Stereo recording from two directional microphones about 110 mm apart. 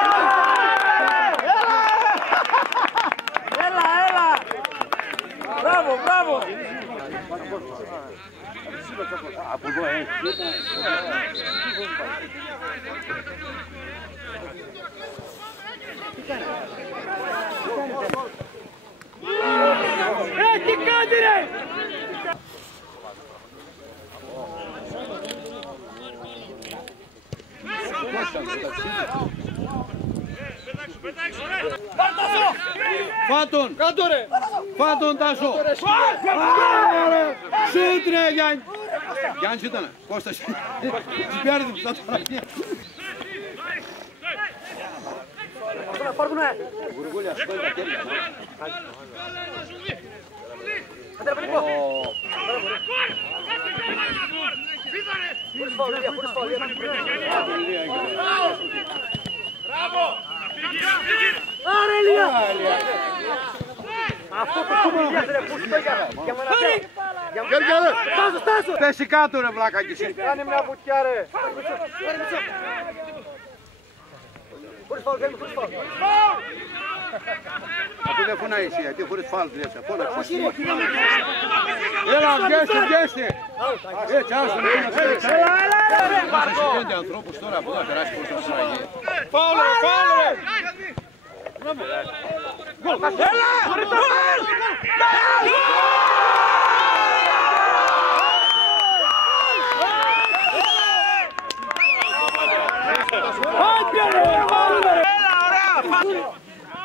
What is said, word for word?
Έλα, έλα. Μπράβο, μπράβο. Από εδώ, ε. Ε, τι κάνετε ρε! Φάτον! Κάτω ρε! Φάτον Τάσο! Σούτ ρε Γιάννη! Γιάννης ήτανε, Κώστας! Τσιπιάρι του πισά τώρα! Πάρκουνε! Γουργούλια, σηκώνει τα κέρια! Άντε ρε Πελικό! Χωρίς φαουλ, Λία, χωρίς φαουλ, Λία! Μπράβο! Άρε Λία! Αυτό το κουμπί δεν πούς για μανατέ! Κέρια ρε! Στάσου, στάσου! Πέσει κάτω ρε βλάκα κι εσύ! Κάνε μια βουτιά ρε! Χωρίς φαουλ, Γιάννη, χωρίς φαουλ! Αυτό δεν φωνάει εσύ, γιατί χωρίς φαουλ τρέχει, φώναξε! Έλα, γκέστη, γκέστη! Έτσι, άστον, έλα, έλα! Είμαστε πέντε ανθρώπους τώρα που θα περάσει προς το σφραγί. Φαουλ, φαουλ! Έλα! Χωρίς το φαουλ! Έλα, ωραία!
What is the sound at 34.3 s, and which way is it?
Speech, 35° left (ahead or behind).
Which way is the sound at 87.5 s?
20° left (ahead or behind).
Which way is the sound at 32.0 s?
65° left (ahead or behind).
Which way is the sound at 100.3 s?
65° left (ahead or behind).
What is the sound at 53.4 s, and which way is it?
Run, 10° left (ahead or behind).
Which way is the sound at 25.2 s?
55° right (ahead or behind).